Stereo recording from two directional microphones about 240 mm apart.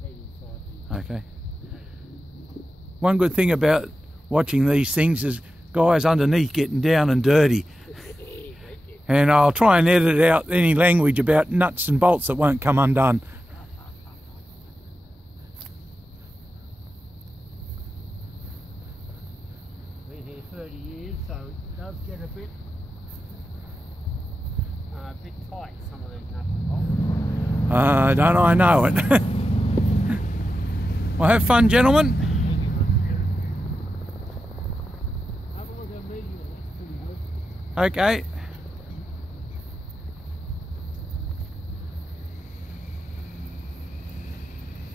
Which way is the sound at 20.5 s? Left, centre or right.
Centre.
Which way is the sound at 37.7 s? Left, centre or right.
Centre.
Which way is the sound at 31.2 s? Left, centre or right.
Centre.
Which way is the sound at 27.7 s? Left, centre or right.
Centre.